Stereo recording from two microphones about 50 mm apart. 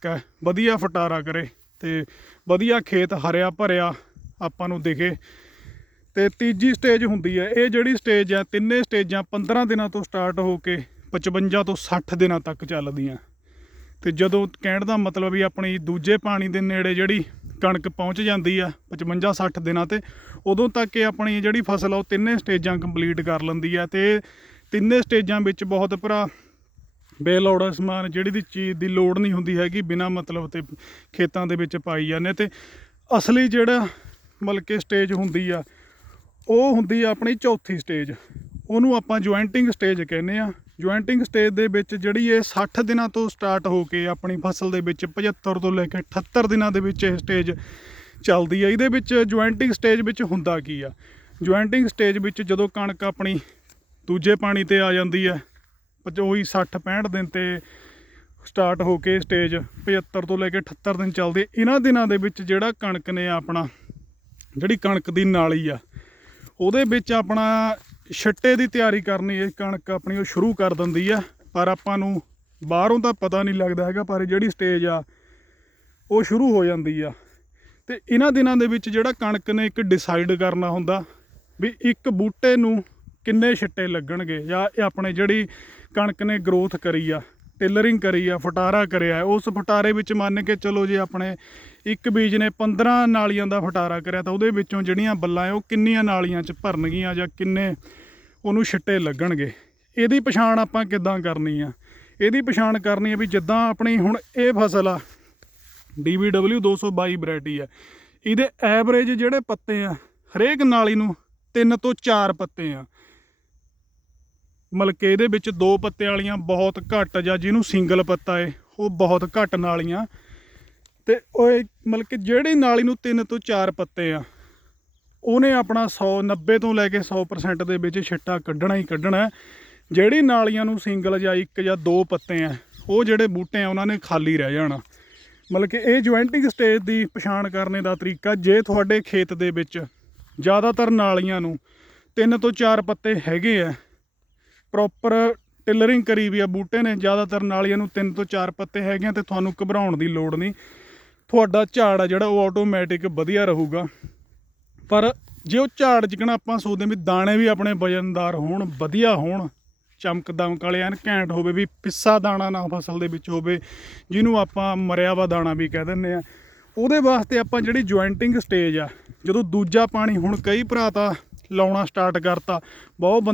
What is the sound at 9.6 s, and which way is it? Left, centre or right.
Speech, left.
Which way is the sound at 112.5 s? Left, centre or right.
Right.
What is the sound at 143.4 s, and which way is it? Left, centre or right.
Speech, centre.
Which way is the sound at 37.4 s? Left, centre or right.
Left.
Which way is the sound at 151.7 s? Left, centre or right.
Centre.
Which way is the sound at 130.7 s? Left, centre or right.
Left.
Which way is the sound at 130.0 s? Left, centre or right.
Left.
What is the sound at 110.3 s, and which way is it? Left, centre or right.
Speech, right.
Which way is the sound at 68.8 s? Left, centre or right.
Left.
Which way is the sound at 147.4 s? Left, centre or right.
Left.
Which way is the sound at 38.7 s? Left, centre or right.
Left.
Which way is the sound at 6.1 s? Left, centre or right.
Left.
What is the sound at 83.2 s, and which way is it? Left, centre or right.
Speech, left.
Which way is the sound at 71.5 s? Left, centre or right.
Centre.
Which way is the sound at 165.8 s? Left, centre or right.
Left.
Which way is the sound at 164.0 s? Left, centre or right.
Centre.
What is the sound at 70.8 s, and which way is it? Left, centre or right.
Speech, centre.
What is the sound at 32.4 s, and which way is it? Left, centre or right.
Speech, centre.